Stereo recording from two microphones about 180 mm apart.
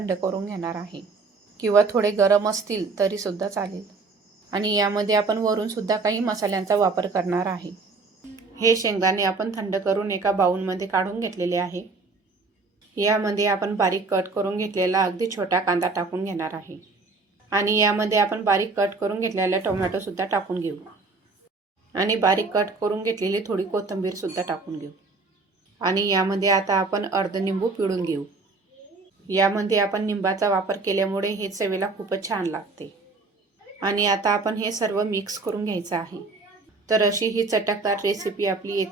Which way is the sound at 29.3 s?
20° right (ahead or behind).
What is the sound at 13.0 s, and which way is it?
Speech, 20° right (ahead or behind).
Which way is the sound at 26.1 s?
20° right (ahead or behind).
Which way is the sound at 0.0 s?
15° right (ahead or behind).